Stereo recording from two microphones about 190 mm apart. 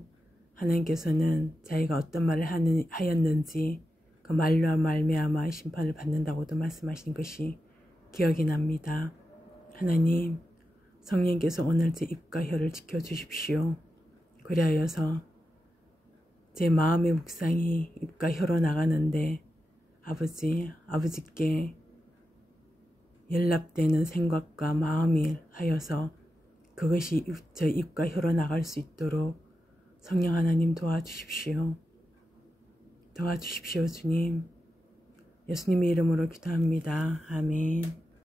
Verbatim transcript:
하나님께서는 자기가 어떤 말을 하는, 하였는지 그 말로 말미암아 심판을 받는다고도 말씀하신 것이 기억이 납니다. 하나님, 성령께서 오늘 제 입과 혀를 지켜주십시오. 그리하여서 제 마음의 묵상이 입과 혀로 나가는데 아버지, 아버지께 연락되는 생각과 마음이 하여서 그것이 저 입과 혀로 나갈 수 있도록 성령 하나님 도와주십시오. 도와주십시오, 주님. 예수님의 이름으로 기도합니다. 아멘.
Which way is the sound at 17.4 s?
45° left (ahead or behind).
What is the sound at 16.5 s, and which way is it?
Speech, 50° left (ahead or behind).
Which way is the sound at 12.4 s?
50° left (ahead or behind).